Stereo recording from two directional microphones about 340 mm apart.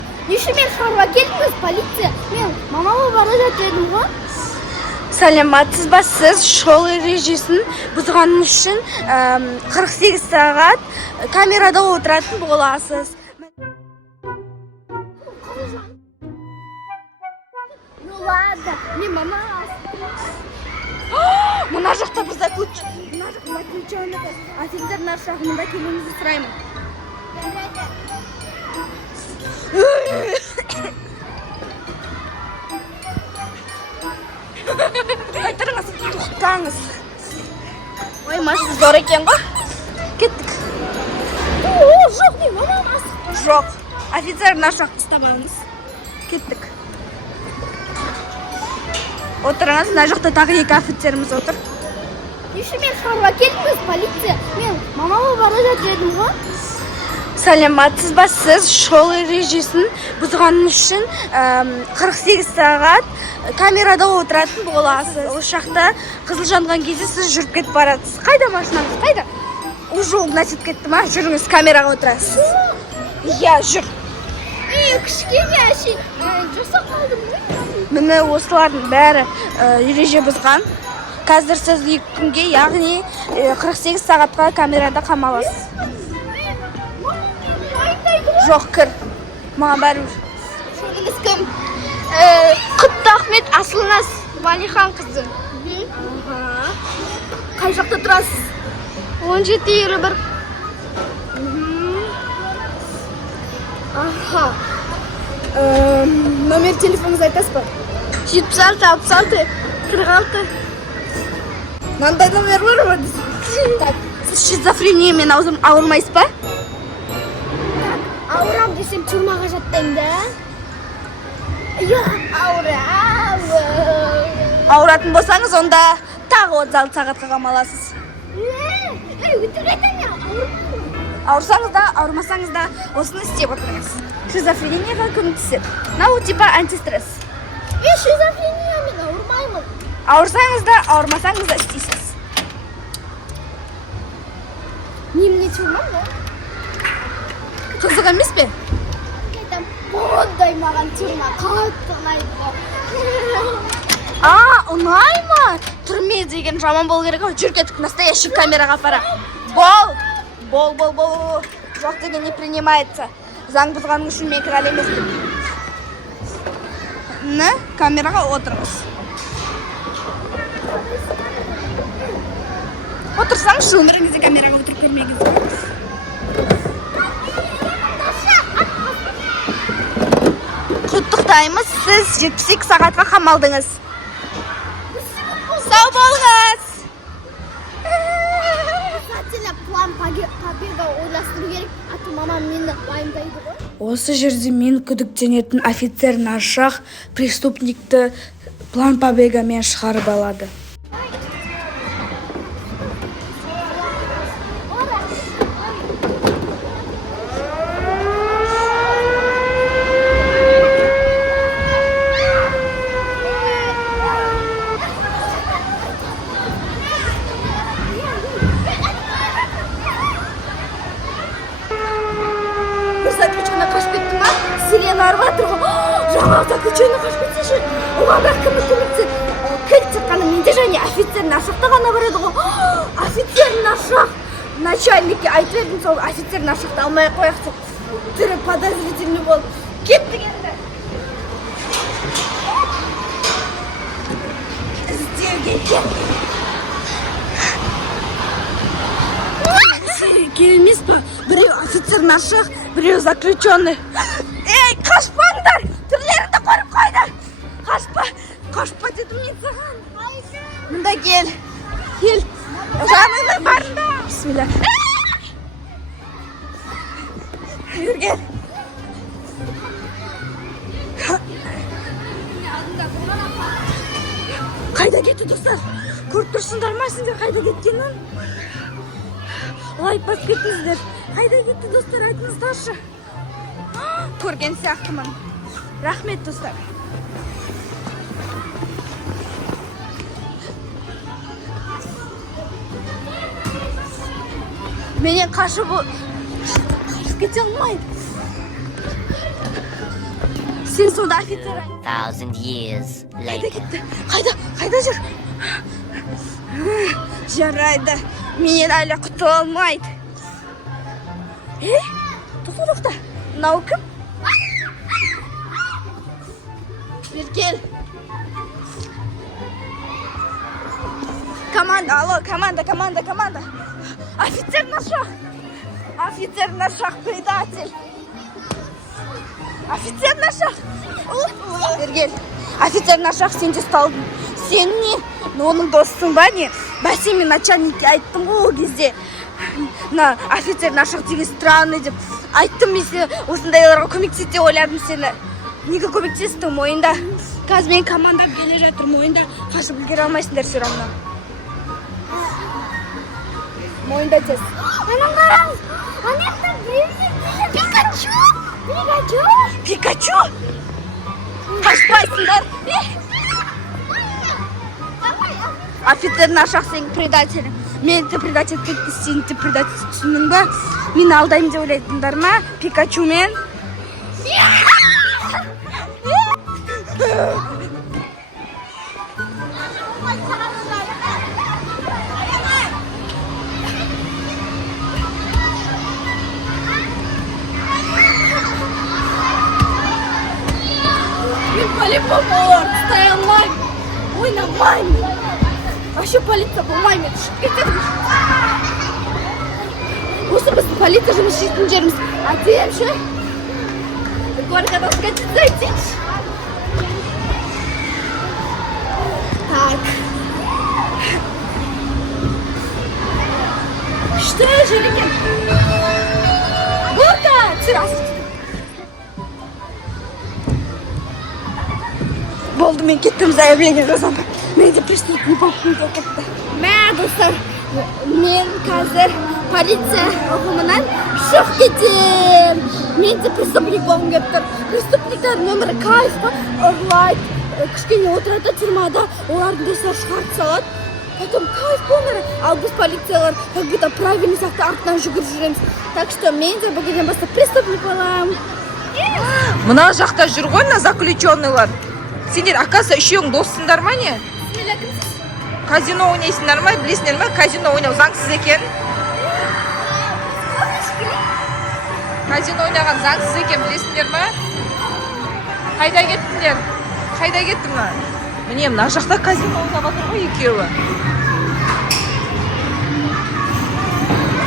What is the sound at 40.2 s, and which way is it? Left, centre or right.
Music, centre.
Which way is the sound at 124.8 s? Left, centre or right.
Centre.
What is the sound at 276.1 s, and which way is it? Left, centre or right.
Music, centre.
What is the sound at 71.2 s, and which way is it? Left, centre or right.
A woman's voice, centre.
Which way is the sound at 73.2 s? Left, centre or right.
Centre.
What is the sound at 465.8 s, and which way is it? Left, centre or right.
Speech, centre.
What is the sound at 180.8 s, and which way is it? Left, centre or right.
Speech, centre.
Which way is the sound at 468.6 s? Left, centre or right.
Centre.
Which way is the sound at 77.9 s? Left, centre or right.
Centre.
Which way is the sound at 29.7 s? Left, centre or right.
Centre.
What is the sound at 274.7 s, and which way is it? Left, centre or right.
Music, centre.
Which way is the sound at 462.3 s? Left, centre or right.
Centre.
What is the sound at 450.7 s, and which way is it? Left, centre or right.
A woman's voice, centre.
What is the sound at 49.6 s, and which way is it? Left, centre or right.
A woman's voice, centre.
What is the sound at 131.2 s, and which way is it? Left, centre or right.
Speech, centre.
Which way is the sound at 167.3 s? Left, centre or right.
Centre.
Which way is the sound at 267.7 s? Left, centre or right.
Centre.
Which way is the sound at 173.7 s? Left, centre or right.
Centre.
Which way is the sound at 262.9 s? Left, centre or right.
Centre.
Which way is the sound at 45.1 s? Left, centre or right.
Centre.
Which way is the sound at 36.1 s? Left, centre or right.
Centre.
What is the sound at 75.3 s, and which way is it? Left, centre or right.
A child's voice, right.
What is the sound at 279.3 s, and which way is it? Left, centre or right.
Music, centre.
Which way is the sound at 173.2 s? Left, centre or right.
Centre.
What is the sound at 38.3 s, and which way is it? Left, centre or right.
Speech, centre.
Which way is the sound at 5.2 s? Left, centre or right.
Centre.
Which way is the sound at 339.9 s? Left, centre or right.
Centre.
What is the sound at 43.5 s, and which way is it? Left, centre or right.
Speech, centre.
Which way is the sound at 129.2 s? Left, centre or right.
Right.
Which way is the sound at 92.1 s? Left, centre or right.
Centre.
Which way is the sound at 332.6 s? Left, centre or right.
Centre.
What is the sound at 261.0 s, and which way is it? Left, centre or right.
Children playing, centre.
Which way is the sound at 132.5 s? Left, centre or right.
Centre.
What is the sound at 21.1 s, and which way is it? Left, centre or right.
Music, centre.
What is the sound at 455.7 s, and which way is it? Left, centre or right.
Speech, centre.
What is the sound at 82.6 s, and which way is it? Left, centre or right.
Speech, centre.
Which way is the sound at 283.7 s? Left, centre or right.
Centre.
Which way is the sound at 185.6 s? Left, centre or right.
Centre.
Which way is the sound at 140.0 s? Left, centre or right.
Centre.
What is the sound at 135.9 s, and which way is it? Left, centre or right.
Speech, centre.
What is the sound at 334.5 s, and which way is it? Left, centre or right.
A woman's voice, centre.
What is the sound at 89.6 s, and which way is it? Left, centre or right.
Speech, centre.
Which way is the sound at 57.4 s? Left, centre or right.
Centre.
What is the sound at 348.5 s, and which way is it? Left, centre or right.
A woman's voice, centre.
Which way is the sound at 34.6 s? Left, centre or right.
Centre.